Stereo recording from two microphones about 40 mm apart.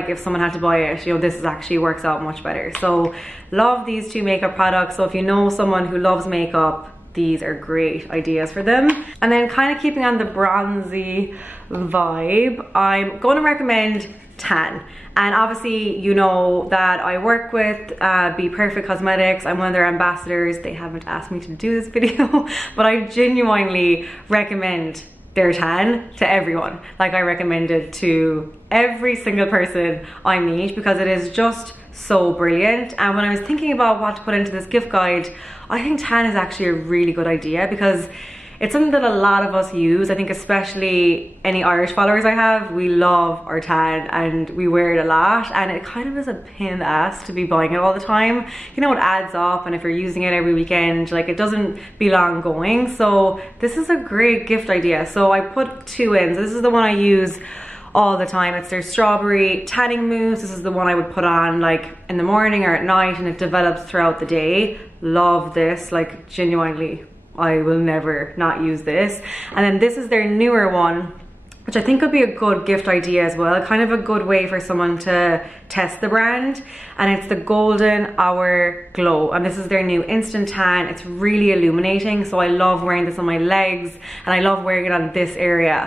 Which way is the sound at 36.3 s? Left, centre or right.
Centre.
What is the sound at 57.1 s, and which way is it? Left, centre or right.
A woman's voice, left.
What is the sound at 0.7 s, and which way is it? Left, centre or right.
A woman's voice, centre.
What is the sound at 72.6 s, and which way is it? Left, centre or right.
Speech, centre.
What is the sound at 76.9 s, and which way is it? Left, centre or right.
A woman's voice, centre.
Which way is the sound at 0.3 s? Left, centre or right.
Left.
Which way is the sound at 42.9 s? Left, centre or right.
Centre.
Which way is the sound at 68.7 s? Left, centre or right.
Centre.